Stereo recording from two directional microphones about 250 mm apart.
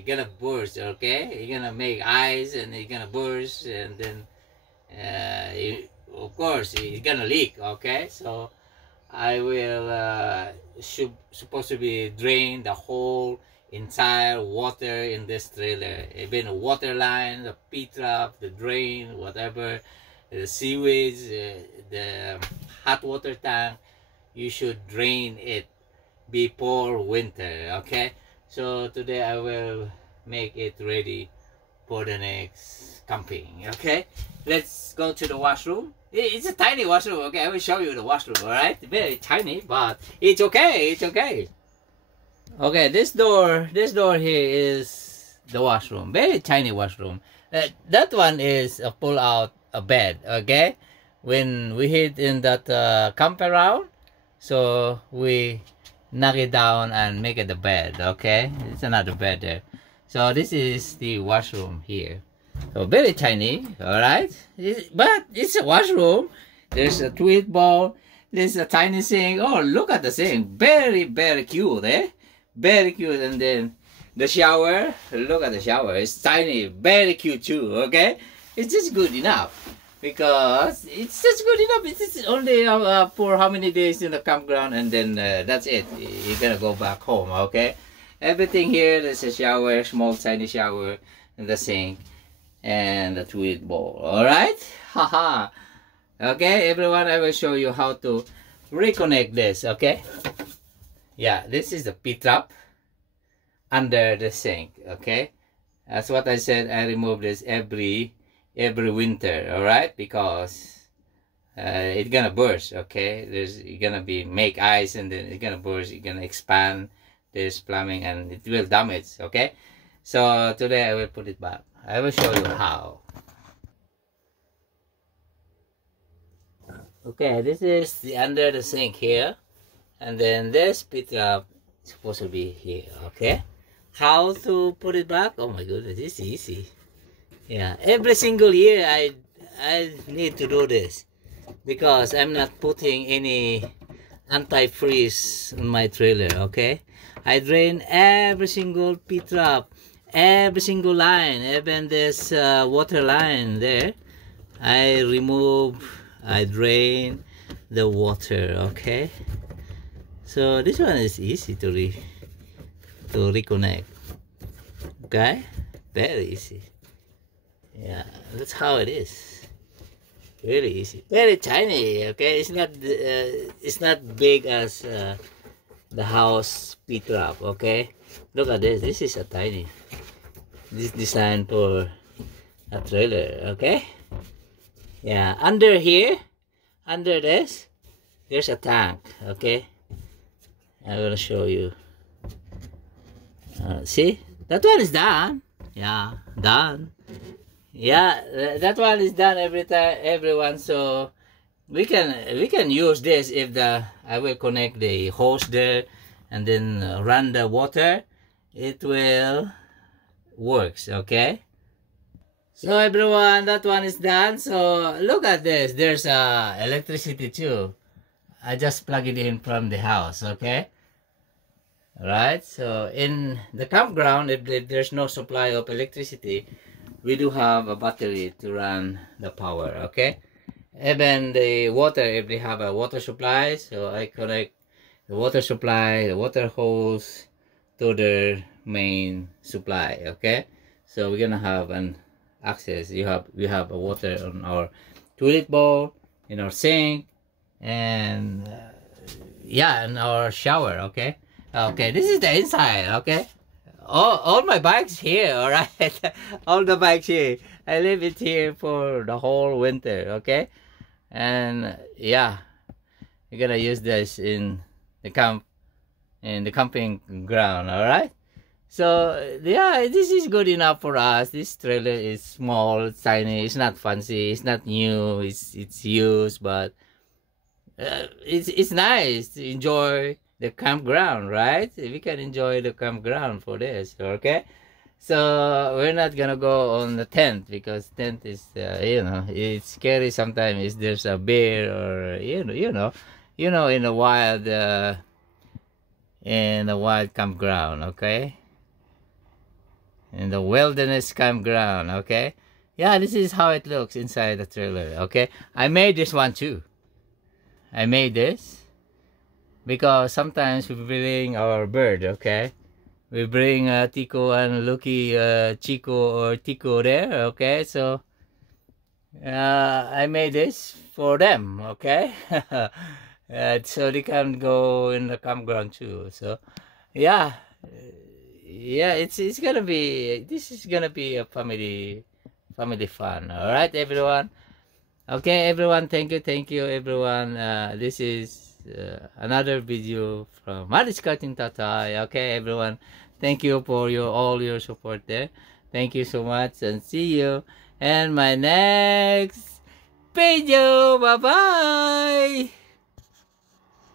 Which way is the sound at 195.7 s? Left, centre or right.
Right.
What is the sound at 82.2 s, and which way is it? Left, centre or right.
Speech, centre.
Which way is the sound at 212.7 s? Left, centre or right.
Centre.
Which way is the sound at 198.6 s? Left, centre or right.
Centre.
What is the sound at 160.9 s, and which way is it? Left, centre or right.
Speech, right.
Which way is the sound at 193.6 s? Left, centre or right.
Right.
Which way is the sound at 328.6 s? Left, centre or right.
Centre.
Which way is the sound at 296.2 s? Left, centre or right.
Centre.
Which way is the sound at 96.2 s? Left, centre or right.
Centre.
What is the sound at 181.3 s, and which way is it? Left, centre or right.
Speech, right.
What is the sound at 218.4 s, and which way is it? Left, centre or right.
Speech, centre.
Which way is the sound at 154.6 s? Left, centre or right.
Right.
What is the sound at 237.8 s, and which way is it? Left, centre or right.
Speech, centre.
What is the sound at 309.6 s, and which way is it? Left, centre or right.
Speech, centre.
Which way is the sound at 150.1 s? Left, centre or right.
Right.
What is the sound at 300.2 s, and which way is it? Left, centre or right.
Speech, centre.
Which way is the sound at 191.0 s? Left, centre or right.
Right.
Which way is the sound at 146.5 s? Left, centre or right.
Right.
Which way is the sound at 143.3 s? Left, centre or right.
Right.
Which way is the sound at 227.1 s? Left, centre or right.
Centre.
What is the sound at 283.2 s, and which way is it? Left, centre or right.
Speech, centre.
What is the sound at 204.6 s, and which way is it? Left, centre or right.
Speech, right.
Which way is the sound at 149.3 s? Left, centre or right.
Right.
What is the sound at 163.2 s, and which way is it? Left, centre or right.
Speech, right.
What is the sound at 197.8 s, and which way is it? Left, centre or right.
Speech, right.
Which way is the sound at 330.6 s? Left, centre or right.
Centre.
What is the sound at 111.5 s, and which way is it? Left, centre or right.
Speech, centre.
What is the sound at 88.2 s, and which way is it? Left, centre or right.
Speech, centre.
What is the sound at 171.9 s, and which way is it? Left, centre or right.
Speech, right.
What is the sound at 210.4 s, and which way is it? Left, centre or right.
Speech, right.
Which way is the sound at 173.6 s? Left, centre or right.
Right.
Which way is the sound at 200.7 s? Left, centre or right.
Right.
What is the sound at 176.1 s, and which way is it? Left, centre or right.
A man's voice, right.